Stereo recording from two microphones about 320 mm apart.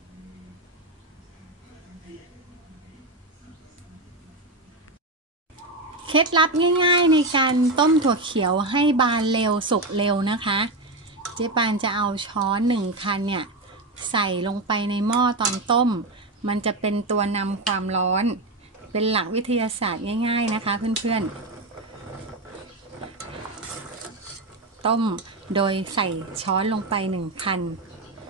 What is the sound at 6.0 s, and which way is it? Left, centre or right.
Speech, centre.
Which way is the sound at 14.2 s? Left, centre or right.
Centre.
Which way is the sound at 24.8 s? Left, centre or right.
Centre.